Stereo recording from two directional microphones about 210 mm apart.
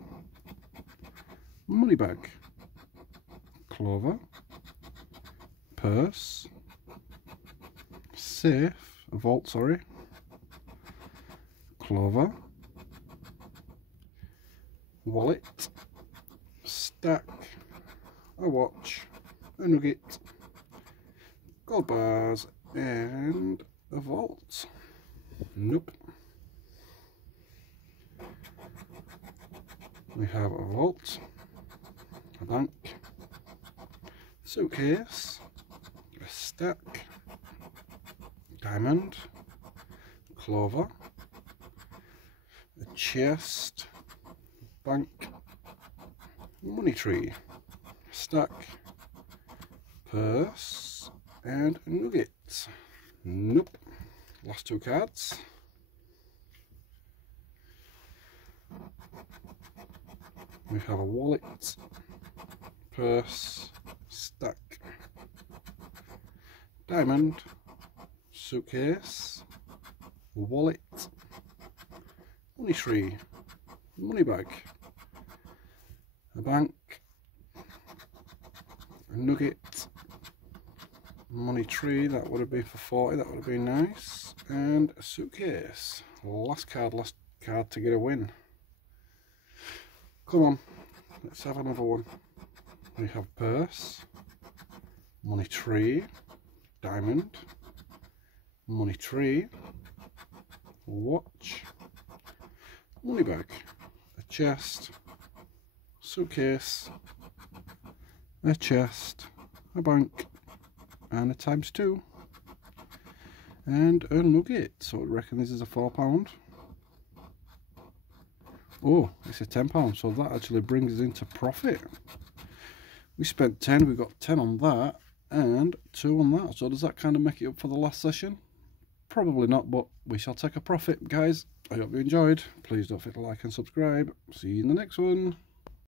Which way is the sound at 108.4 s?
50° left (ahead or behind).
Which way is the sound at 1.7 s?
50° left (ahead or behind).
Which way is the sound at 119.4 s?
50° left (ahead or behind).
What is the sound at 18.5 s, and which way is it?
Speech, 50° left (ahead or behind).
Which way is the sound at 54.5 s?
50° left (ahead or behind).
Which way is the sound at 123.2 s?
45° left (ahead or behind).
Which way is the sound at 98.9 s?
45° left (ahead or behind).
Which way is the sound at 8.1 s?
50° left (ahead or behind).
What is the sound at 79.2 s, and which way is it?
Speech, 50° left (ahead or behind).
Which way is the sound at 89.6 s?
45° left (ahead or behind).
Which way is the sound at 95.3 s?
50° left (ahead or behind).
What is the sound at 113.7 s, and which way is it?
Speech, 50° left (ahead or behind).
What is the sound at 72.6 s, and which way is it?
Speech, 50° left (ahead or behind).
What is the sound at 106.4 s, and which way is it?
Speech, 50° left (ahead or behind).